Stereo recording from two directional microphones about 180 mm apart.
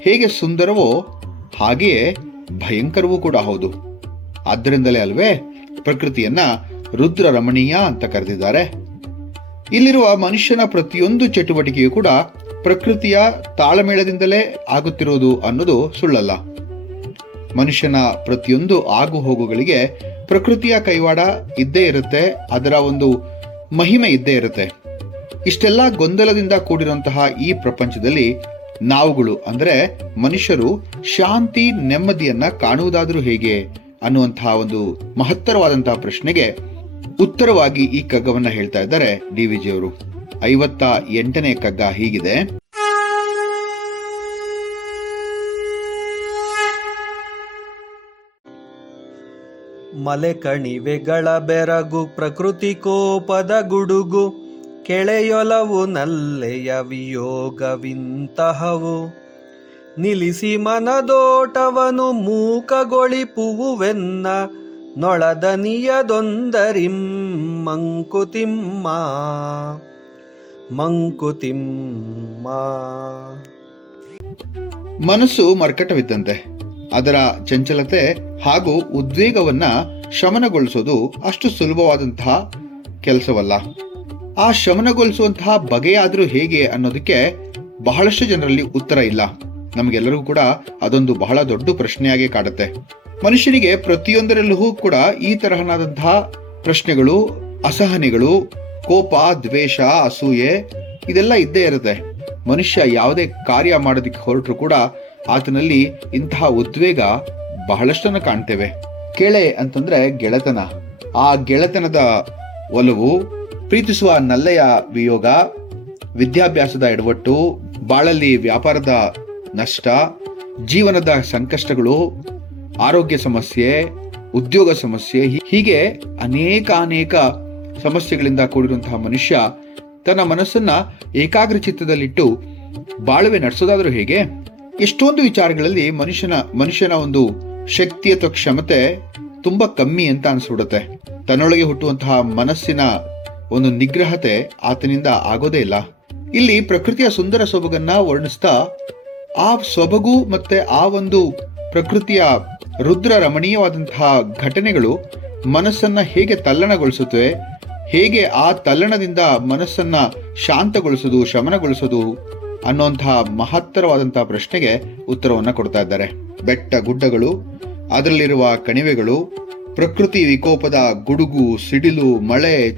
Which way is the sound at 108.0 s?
35° left (ahead or behind).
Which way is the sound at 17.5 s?
35° left (ahead or behind).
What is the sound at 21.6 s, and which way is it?
Speech, 40° left (ahead or behind).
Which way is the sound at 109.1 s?
25° left (ahead or behind).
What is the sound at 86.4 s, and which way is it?
Speech, 40° left (ahead or behind).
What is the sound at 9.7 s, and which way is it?
Speech, 35° left (ahead or behind).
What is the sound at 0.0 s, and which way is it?
Speech, 35° left (ahead or behind).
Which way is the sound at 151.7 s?
35° left (ahead or behind).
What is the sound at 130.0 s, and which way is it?
A man's voice, 35° left (ahead or behind).